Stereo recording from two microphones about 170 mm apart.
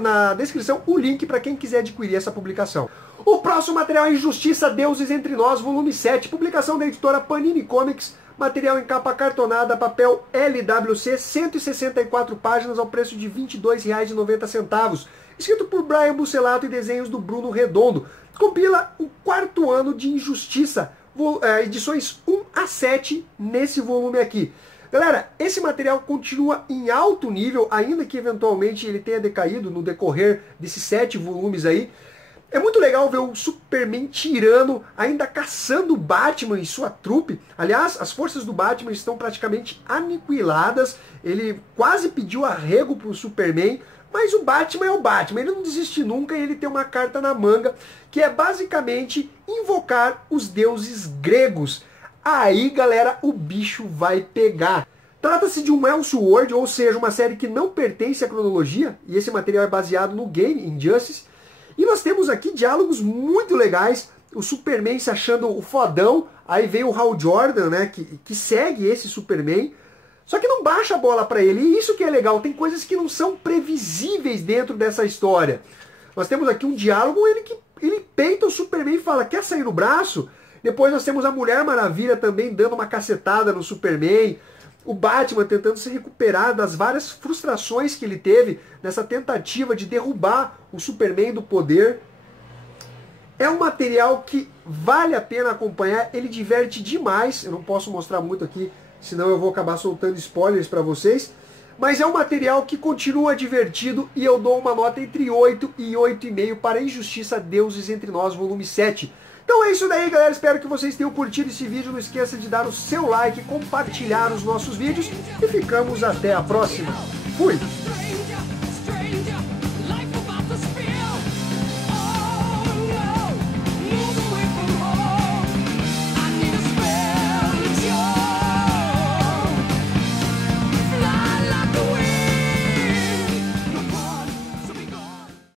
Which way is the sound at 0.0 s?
5° right (ahead or behind).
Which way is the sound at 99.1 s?
15° right (ahead or behind).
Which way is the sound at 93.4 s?
15° right (ahead or behind).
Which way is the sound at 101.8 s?
5° right (ahead or behind).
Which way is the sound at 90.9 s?
5° right (ahead or behind).